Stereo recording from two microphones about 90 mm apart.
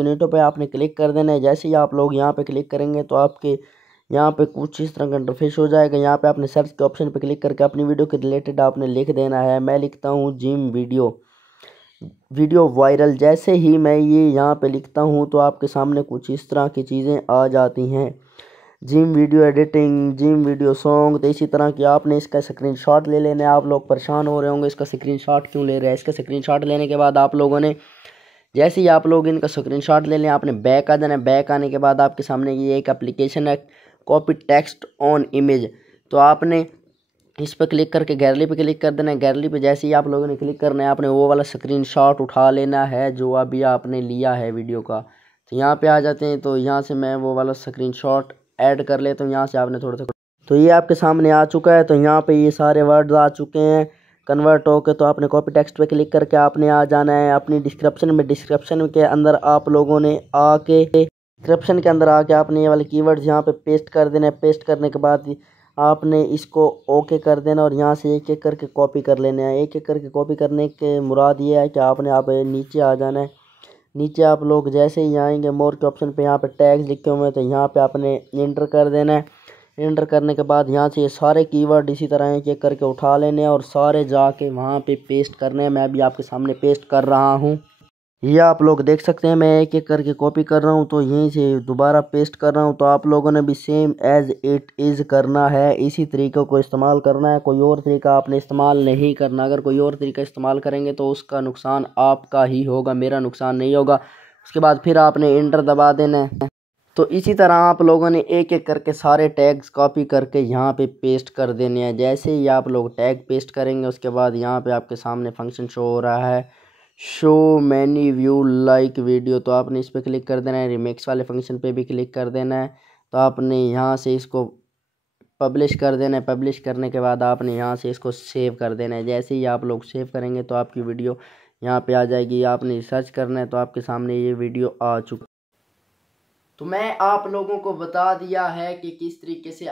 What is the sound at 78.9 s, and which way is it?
Speech, 5° left (ahead or behind).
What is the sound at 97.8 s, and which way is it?
Speech, 45° right (ahead or behind).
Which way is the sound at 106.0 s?
45° right (ahead or behind).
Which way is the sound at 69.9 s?
30° left (ahead or behind).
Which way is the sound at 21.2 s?
5° left (ahead or behind).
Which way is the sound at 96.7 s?
85° right.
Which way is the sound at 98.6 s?
70° right (ahead or behind).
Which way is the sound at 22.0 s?
20° left (ahead or behind).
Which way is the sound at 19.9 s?
30° left (ahead or behind).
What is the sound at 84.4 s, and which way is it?
Speech, 35° right (ahead or behind).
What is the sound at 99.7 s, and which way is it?
Speech, 25° right (ahead or behind).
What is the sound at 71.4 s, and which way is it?
Speech, 25° left (ahead or behind).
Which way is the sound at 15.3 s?
15° left (ahead or behind).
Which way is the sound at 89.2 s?
5° left (ahead or behind).